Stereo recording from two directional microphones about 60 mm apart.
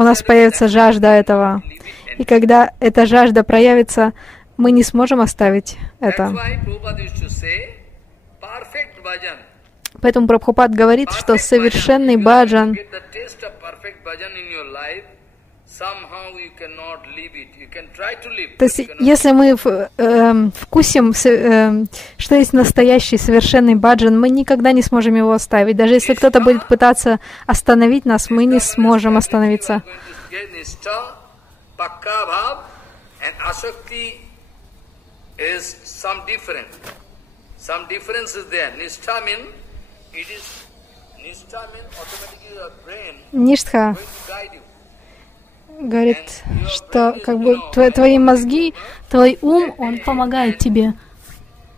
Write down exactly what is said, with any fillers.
у нас появится жажда этого. И когда эта жажда проявится, мы не сможем оставить это. Поэтому Прабхупад говорит, что совершенный баджан, то есть, если мы э, вкусим, э, что есть настоящий совершенный баджан, мы никогда не сможем его оставить. Даже если кто-то будет пытаться остановить нас, мы не сможем остановиться. Ништха говорит, что как бы твои, твои мозги, твой ум, он помогает тебе.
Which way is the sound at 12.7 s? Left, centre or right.
Left.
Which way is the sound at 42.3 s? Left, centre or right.
Left.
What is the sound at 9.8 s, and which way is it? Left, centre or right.
Speech, centre.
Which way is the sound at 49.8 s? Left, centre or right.
Left.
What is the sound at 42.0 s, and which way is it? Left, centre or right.
Speech, left.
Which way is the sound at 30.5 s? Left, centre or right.
Centre.